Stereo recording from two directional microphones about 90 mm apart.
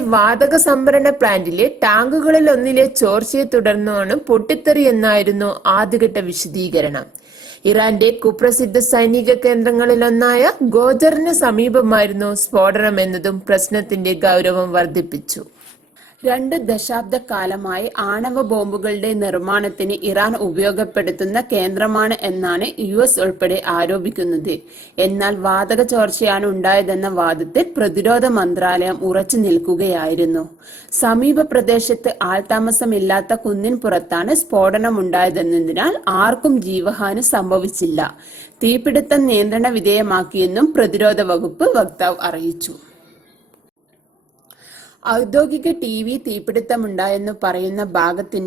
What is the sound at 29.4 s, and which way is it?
Speech, 25° right (ahead or behind).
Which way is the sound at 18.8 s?
20° right (ahead or behind).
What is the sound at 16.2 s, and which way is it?
Speech, 20° right (ahead or behind).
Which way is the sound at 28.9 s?
15° right (ahead or behind).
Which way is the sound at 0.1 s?
35° right (ahead or behind).